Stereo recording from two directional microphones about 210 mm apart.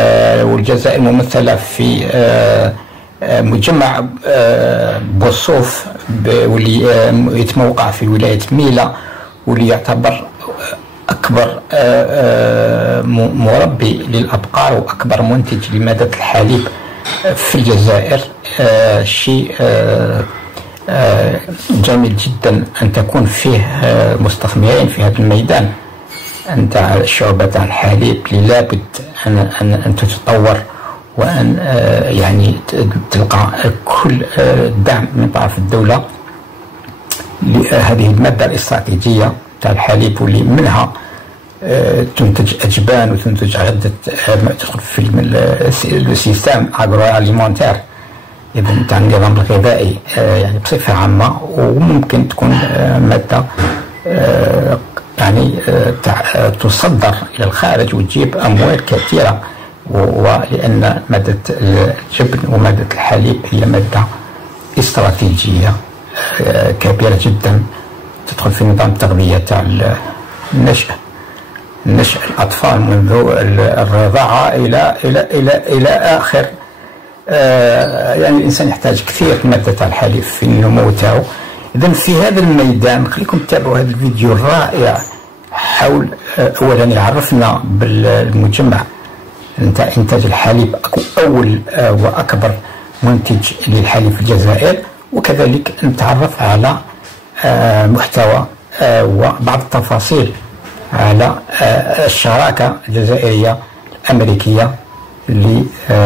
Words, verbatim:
والجزائر ممثلة في مجمع بوصوف واللي يتموقع في ولاية ميلا، واللي يعتبر أكبر مربي للأبقار وأكبر منتج لمادة الحليب في الجزائر. شيء جميل جدا أن تكون فيه مستثمرين في هذا الميدان نتاع الشعبة تاع الحليب، اللي لابد أن أن أن تتطور وأن يعني تلقى كل الدعم من طرف الدولة لهذه المادة الاستراتيجية تاع الحليب، واللي منها تنتج أجبان وتنتج عدة تدخل في السيستم أغرو أليمونتير إذن تاع النظام الغذائي يعني بصفة عامة، وممكن تكون مادة يعني تصدر إلى الخارج وتجيب أموال كثيرة، ولأن مادة الجبن ومادة الحليب هي مادة استراتيجية كبيرة جدا تدخل في نظام التغذية تاع النشء نشء الأطفال منذ الرضاعة إلى إلى إلى إلى آخر. يعني الإنسان يحتاج كثير مادة تاع الحليب في النمو تاعو. إذن في هذا الميدان خليكم تتابعوا هذا الفيديو الرائع حول أولا يعرفنا بالمجمع نتاع إنتاج الحليب، أول وأكبر منتج للحليب في الجزائر، وكذلك نتعرف على محتوى وبعض التفاصيل على الشراكة الجزائرية الأمريكية اللي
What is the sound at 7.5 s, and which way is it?
Speech, 10° right (ahead or behind).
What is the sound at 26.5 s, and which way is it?
Speech, 5° left (ahead or behind).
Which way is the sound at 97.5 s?
10° right (ahead or behind).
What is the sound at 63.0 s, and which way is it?
Speech, 10° left (ahead or behind).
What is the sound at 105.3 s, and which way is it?
Speech, 10° left (ahead or behind).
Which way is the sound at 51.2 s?
10° right (ahead or behind).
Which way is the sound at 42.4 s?
10° left (ahead or behind).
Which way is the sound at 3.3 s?
Centre (ahead or behind).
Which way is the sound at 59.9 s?
10° right (ahead or behind).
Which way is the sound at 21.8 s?
10° left (ahead or behind).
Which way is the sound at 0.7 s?
Centre (ahead or behind).